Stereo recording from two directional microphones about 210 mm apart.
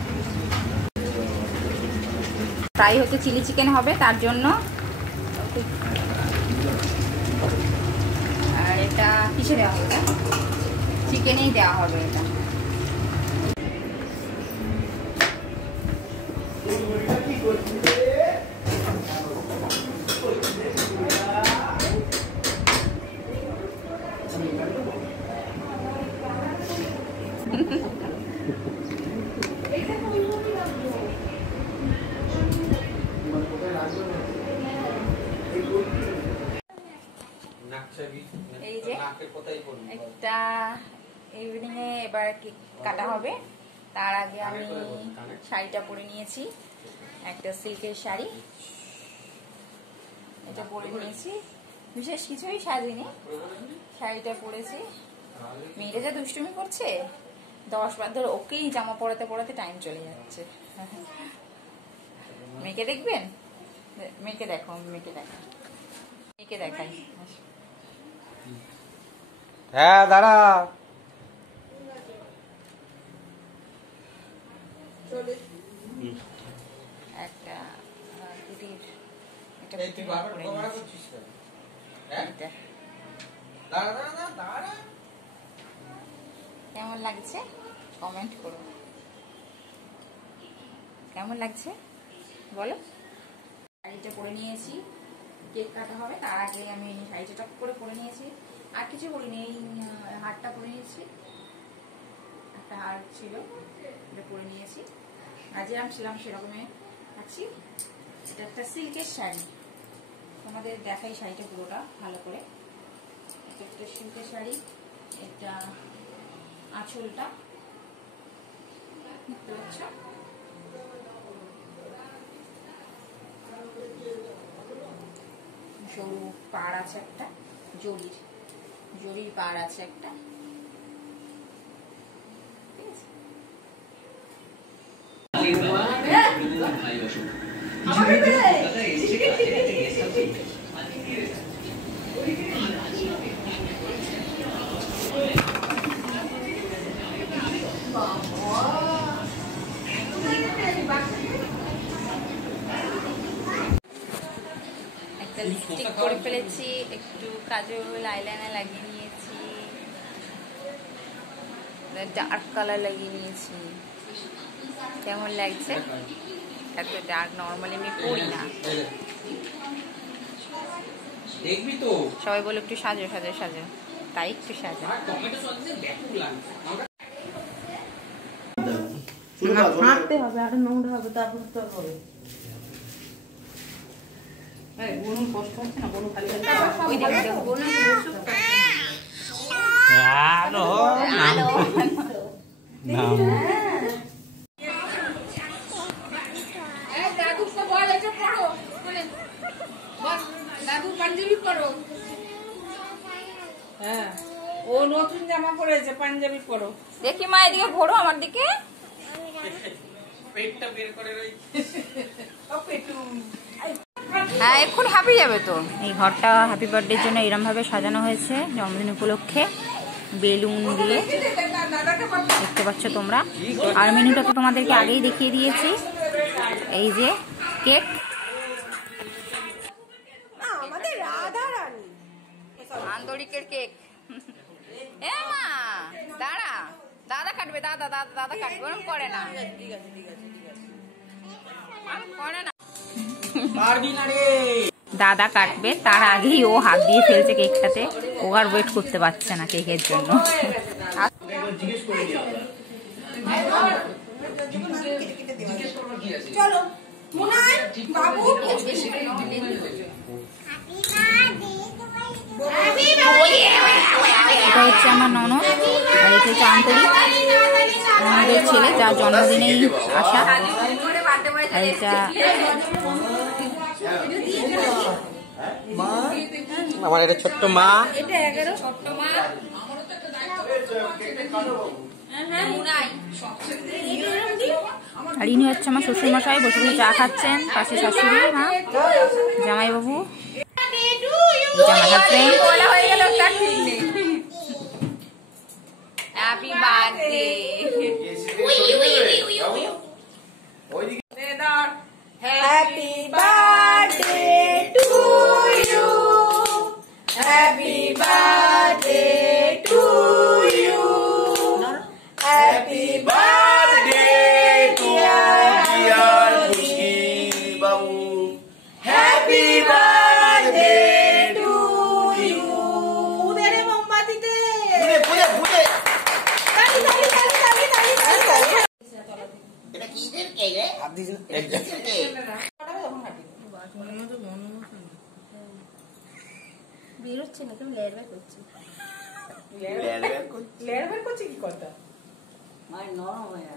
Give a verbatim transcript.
Fry হচ্ছে chilli chicken হবে তার জন্য। আর এটা কিসে দেওয়া হবে? চিকেনেই দেওয়া হবে এটা। এই যে একটা ইভিনিং এ এবার কেক কাটা হবে। তার আগে আমি শাড়িটা পরে নিয়েছি, একটা সিল্কের শাড়ি, এটা পরে নিয়েছি। বিশেষ কিছুই সাজিনি, শাড়িটা পরেছি। মেয়েটা যা দুষ্টুমি করছে, দশ বার ধরে ওকেই জামা পরাতে পরাতে টাইম চলে যাচ্ছে। মেয়েকে দেখবেন? মেয়েকে দেখো, মেয়েকে দেখো, মেয়েকে দেখাই। হ্যাঁ দাঁড়া, একটা কেমন লাগছে কমেন্ট করো। কেমন লাগছে বলো। শাড়িটা পরে নিয়েছি, কেক কাটা হবে তার আগে আমি শাড়িটা টপ করে পরে নিয়েছি। আর কিছু বলিনি, এই হারটা পরে নিয়েছি, একটা হার ছিল এটা পরে নিয়েছি। আর যেরকম ছিলাম সেরকমই আছি। এটা একটা সিল্কের শাড়ি, তোমাদের দেখাই শাড়িটা পুরোটা ভালো করে। এটা একটা সিল্কের শাড়ি, এটা আঁচলটা দেখতে পাচ্ছ। সরু পাড় আছে একটা, জরির জরির পাড় আছে একটা, ঠিক আছে। একটা লিপস্টিক করে ফেলেছি, একটু কাজল আইলাইনার লাগিয়ে নিয়েছি, ডার্ক কালার লাগিয়ে নিয়েছি। কেমন লাগছে? এত ডার্ক নর্মালি আমি করি না। দেখবি তো সবাই বলে একটু সাজো সাজো সাজো, তাই একটু সাজো। হাঁটতে হবে, আরো নোংরা হবে, তারপর তো হবে। বনু কষ্ট হচ্ছে না, বনু খালি খালি ওই দেখো বনু হ্যালো হ্যালো এই দাদু को बोल ऐसे पढ़ो बोले बस दादू পাঞ্জাবি পড়ো। হ্যাঁ ও নতুন জামা পরেছে, পাঞ্জাবি পড়ো। দেখি মা এদিকে ঘোরো আমার দিকে, পেটটা বের করে রইছে ও পেটু। হ্যাঁ এখন হাঁপিয়ে যাবে তো। এই ঘরটা হ্যাপি বার্থডের জন্য এরকম ভাবে সাজানো হয়েছে জন্মদিন উপলক্ষে বেলুন দিয়ে, দেখতে পাচ্ছ তোমরা। আর মেনুটা তো তোমাদেরকে আগেই দেখিয়ে দিয়েছি। এই যে কেক, আন্তরিকের কেক। এ মা দাঁড়া, দাদা কাটবে, দাদা দাদা দাদা কাটবে, ওরকম করে না করে না দাদা কাটবে, তার আগেই ও হাত দিয়ে ফেলছে কেকটাতে। ও আর ওয়েট করতে পারছে না কেকের জন্য। এটা হচ্ছে আমার ননদ আর এটা হচ্ছে আন্তরিক, আমাদের ছেলে যার জন্মদিনেই আসা। আর এটা আমার এটা ছোট্ট মা, এটা এগারো ছোট্ট মা। আর ইনি হচ্ছে আমার শ্বশুর মশাই, বসে বসে চা খাচ্ছেন। পাশে শাশুড়ি মা, জামাই বাবু, happy birthday. Happy birthday to you. Happy birthday to you. Happy birthday to dear Kushi Babu. Happy birthday to you. Udare mombati te. Pule pule. Tali tali tali tali tali tali. এটা কি দের কে রে? আপনি এক দের কে? বের হচ্ছে না, কেমন layer বের করছে। লেয়ার বের করছে, লেয়ার বের করছে কি কথা? মাই নরম হয়ে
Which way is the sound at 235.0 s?
Centre (ahead or behind).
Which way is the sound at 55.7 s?
15° right (ahead or behind).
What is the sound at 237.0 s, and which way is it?
A woman's voice, 5° right (ahead or behind).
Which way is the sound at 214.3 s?
15° left (ahead or behind).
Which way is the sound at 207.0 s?
5° right (ahead or behind).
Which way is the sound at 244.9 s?
5° left (ahead or behind).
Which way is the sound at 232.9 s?
5° left (ahead or behind).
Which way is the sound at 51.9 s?
10° right (ahead or behind).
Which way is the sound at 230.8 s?
10° right (ahead or behind).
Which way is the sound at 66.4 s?
5° right (ahead or behind).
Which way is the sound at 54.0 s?
15° right (ahead or behind).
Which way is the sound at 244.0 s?
15° right (ahead or behind).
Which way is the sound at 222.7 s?
10° left (ahead or behind).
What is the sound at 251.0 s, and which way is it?
Speech, centre (ahead or behind).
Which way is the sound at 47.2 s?
15° right (ahead or behind).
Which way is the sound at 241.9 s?
Centre (ahead or behind).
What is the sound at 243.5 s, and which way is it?
A woman's voice, 35° right (ahead or behind).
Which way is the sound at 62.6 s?
10° right (ahead or behind).